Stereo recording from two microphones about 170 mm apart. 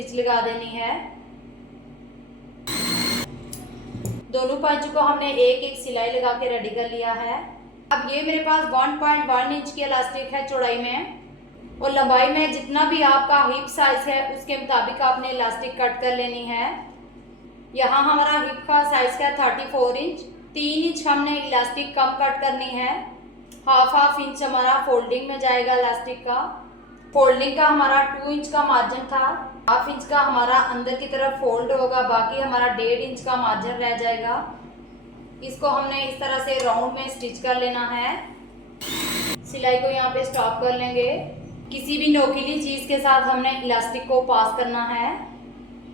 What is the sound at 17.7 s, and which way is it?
A woman's voice, 40° left (ahead or behind).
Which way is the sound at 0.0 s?
40° left (ahead or behind).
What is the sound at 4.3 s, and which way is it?
A woman's voice, 35° left (ahead or behind).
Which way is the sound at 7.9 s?
35° left (ahead or behind).